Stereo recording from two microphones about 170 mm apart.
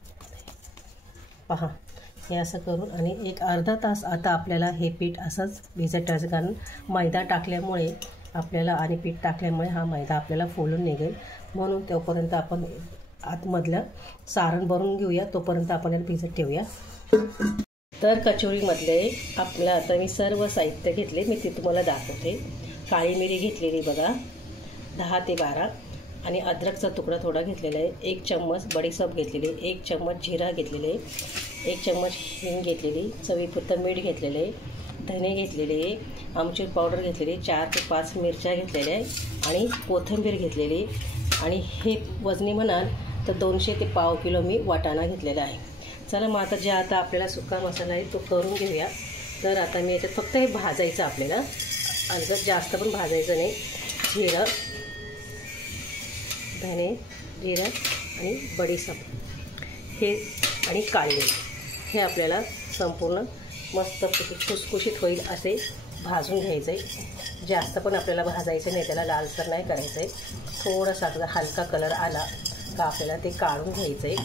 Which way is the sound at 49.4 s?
30° left (ahead or behind).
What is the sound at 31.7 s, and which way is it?
Speech, 35° left (ahead or behind).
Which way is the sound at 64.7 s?
25° left (ahead or behind).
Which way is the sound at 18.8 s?
30° left (ahead or behind).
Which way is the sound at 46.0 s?
35° left (ahead or behind).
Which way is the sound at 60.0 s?
10° left (ahead or behind).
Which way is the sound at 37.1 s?
35° left (ahead or behind).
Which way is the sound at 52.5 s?
25° left (ahead or behind).